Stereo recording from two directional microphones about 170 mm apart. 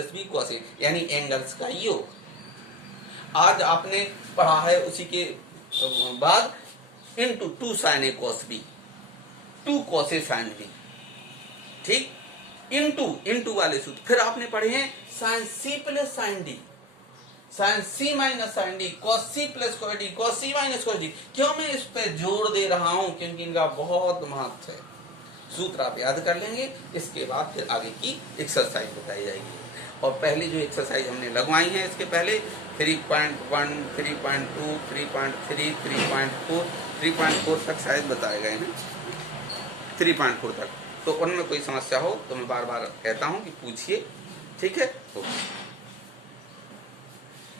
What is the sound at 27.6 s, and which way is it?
A man's voice, 35° left (ahead or behind).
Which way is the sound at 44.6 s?
10° right (ahead or behind).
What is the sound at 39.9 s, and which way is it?
Speech, 15° right (ahead or behind).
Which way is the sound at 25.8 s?
25° left (ahead or behind).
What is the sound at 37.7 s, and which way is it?
Speech, 10° right (ahead or behind).